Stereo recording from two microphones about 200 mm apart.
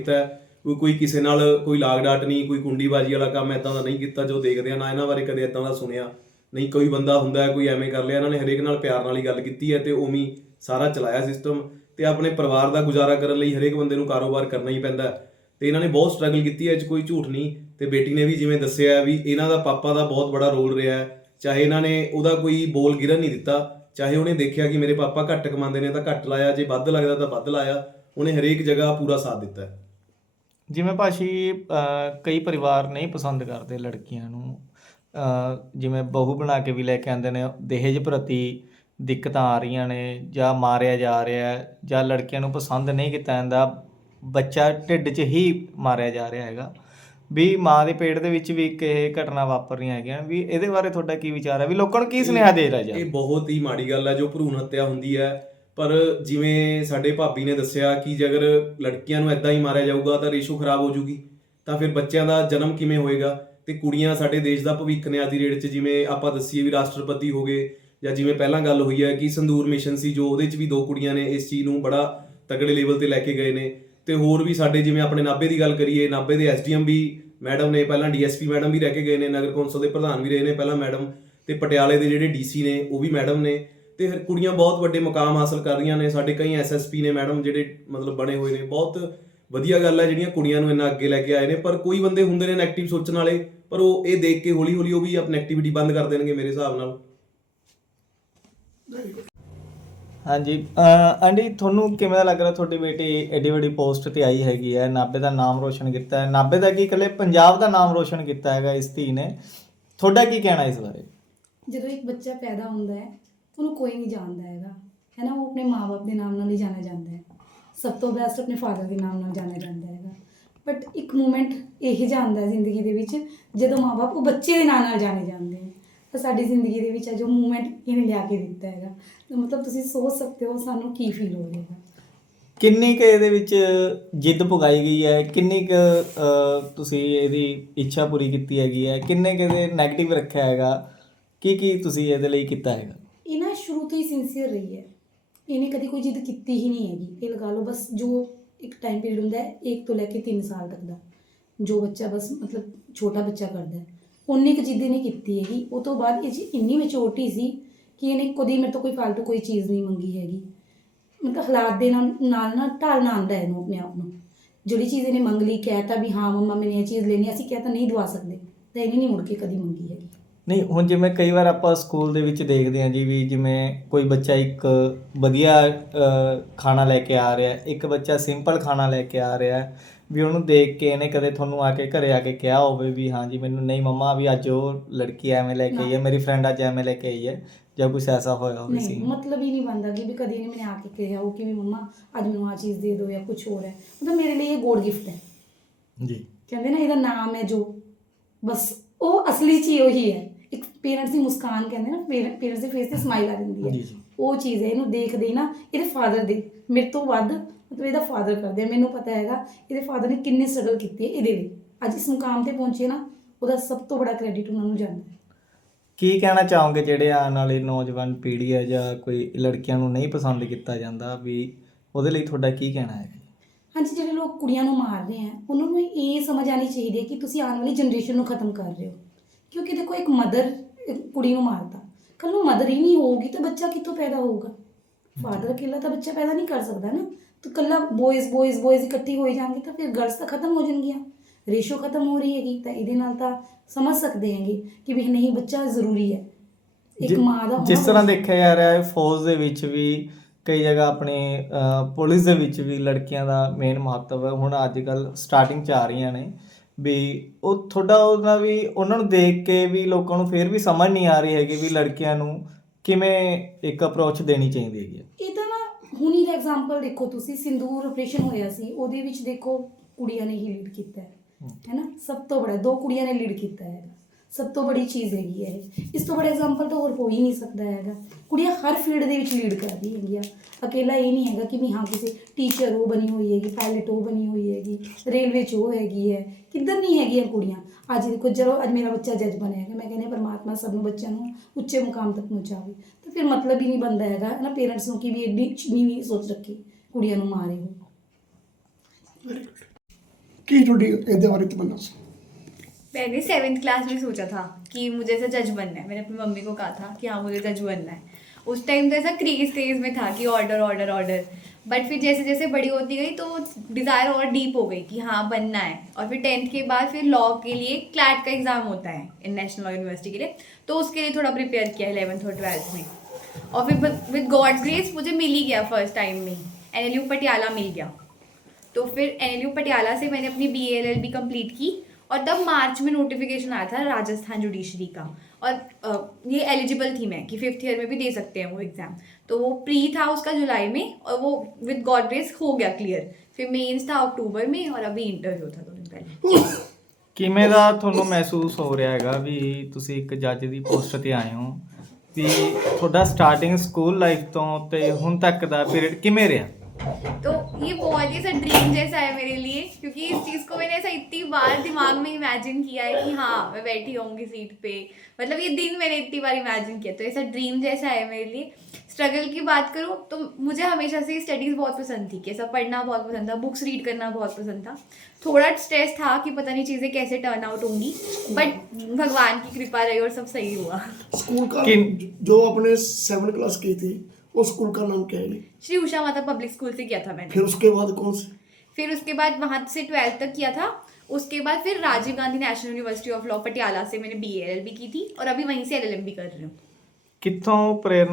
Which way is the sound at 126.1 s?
20° left (ahead or behind).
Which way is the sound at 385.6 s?
Centre (ahead or behind).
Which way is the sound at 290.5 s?
20° left (ahead or behind).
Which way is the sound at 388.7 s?
5° left (ahead or behind).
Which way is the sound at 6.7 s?
5° left (ahead or behind).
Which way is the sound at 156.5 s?
20° left (ahead or behind).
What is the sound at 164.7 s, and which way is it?
Speech, 20° left (ahead or behind).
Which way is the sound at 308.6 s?
Centre (ahead or behind).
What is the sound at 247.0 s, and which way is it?
Speech, 15° left (ahead or behind).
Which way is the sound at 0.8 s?
5° left (ahead or behind).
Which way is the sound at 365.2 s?
5° left (ahead or behind).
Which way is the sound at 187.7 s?
20° left (ahead or behind).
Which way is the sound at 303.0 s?
Centre (ahead or behind).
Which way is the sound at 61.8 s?
5° left (ahead or behind).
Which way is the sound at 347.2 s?
5° left (ahead or behind).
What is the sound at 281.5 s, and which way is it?
A woman's voice, 15° left (ahead or behind).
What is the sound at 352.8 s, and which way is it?
Speech, 5° left (ahead or behind).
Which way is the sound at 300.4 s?
55° right (ahead or behind).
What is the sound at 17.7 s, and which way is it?
A man's voice, 5° left (ahead or behind).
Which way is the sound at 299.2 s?
35° right (ahead or behind).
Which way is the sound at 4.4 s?
5° left (ahead or behind).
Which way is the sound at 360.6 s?
5° left (ahead or behind).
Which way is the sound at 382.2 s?
45° right (ahead or behind).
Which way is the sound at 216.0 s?
15° left (ahead or behind).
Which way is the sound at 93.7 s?
5° left (ahead or behind).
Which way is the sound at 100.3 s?
20° left (ahead or behind).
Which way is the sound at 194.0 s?
15° left (ahead or behind).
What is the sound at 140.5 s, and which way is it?
A woman's voice, 20° left (ahead or behind).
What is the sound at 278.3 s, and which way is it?
Speech, 15° left (ahead or behind).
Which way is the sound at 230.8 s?
15° left (ahead or behind).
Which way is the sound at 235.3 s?
15° left (ahead or behind).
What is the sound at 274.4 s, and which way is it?
A woman's voice, 15° left (ahead or behind).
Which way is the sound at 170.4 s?
15° left (ahead or behind).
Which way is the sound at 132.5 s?
15° left (ahead or behind).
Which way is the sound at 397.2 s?
5° left (ahead or behind).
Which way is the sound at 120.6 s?
20° left (ahead or behind).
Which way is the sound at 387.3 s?
45° right (ahead or behind).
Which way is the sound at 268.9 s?
15° left (ahead or behind).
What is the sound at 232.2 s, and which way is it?
Speech, 15° left (ahead or behind).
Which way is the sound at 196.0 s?
15° left (ahead or behind).